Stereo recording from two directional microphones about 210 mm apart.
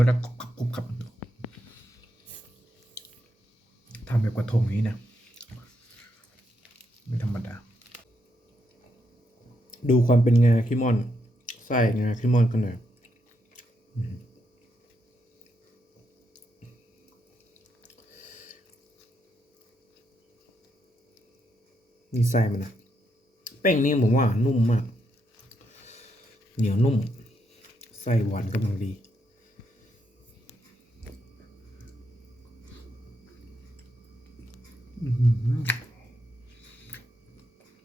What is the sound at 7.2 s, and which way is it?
Speech, 5° left (ahead or behind).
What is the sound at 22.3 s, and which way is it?
Speech, 35° left (ahead or behind).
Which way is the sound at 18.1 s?
35° left (ahead or behind).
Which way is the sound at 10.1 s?
35° left (ahead or behind).